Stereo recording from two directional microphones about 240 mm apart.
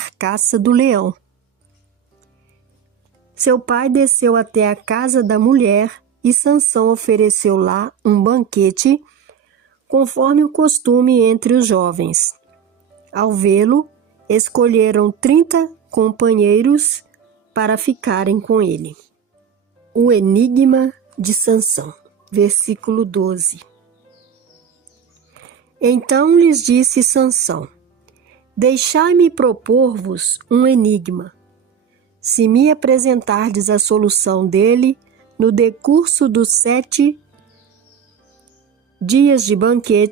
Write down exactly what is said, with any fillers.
A caça do leão. Seu pai desceu até a casa da mulher e Sansão ofereceu lá um banquete, conforme o costume entre os jovens. Ao vê-lo, escolheram trinta companheiros para ficarem com ele. O enigma de Sansão, versículo doze. Então lhes disse Sansão: deixai-me propor-vos um enigma. Se me apresentardes a solução dele no decurso dos sete dias de banquete,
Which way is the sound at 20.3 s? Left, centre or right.
Right.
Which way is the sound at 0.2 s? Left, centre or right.
Right.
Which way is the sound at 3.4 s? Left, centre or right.
Right.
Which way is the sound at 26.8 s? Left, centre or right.
Right.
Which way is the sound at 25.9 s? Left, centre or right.
Right.